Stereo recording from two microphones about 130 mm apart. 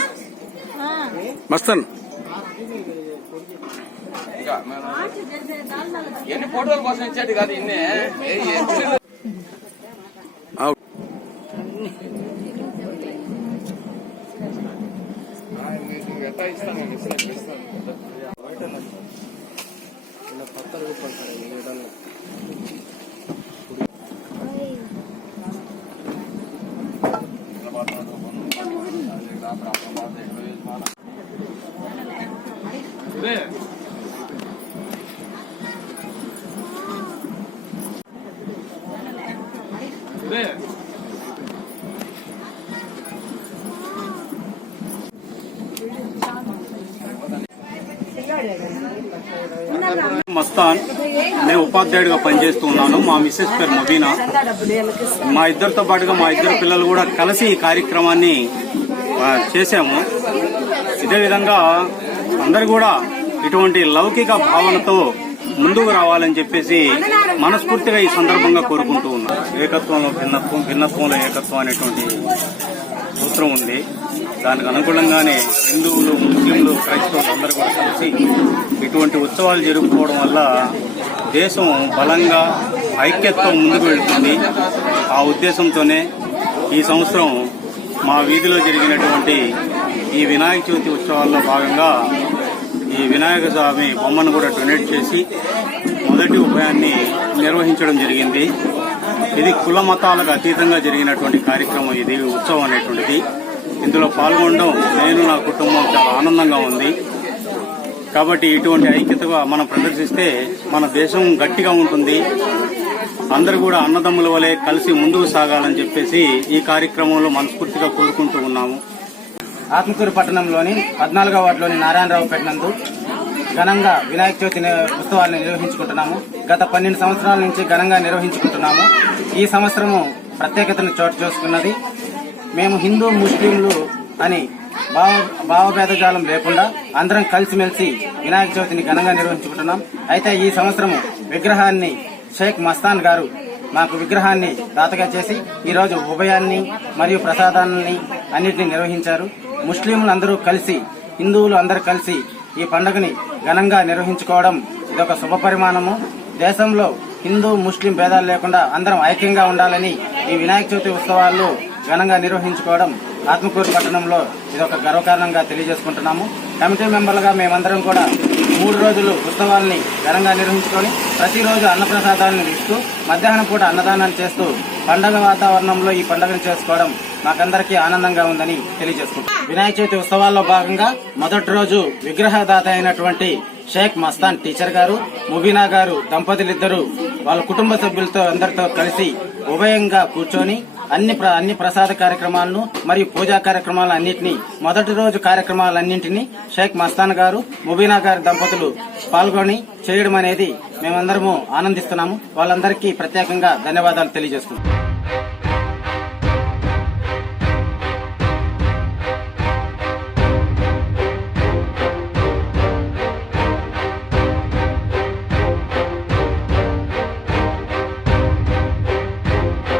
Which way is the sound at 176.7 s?
Centre (ahead or behind).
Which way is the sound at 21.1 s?
90° left.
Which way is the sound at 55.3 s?
15° left (ahead or behind).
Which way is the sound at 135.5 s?
15° left (ahead or behind).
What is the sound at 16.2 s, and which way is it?
Speech, 90° left.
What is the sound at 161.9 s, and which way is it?
A man's voice, 15° left (ahead or behind).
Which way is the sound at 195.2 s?
15° left (ahead or behind).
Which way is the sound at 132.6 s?
10° left (ahead or behind).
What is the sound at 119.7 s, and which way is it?
A man's voice, 10° left (ahead or behind).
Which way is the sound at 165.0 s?
10° left (ahead or behind).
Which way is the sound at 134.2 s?
15° left (ahead or behind).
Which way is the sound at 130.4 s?
15° left (ahead or behind).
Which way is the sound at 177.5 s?
15° left (ahead or behind).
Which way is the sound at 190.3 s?
10° left (ahead or behind).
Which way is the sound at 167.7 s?
10° left (ahead or behind).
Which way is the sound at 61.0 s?
10° left (ahead or behind).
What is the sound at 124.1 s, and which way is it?
A man's voice, 15° left (ahead or behind).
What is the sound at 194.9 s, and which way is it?
A man's voice, centre (ahead or behind).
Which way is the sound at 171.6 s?
15° left (ahead or behind).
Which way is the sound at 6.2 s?
30° left (ahead or behind).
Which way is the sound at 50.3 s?
20° left (ahead or behind).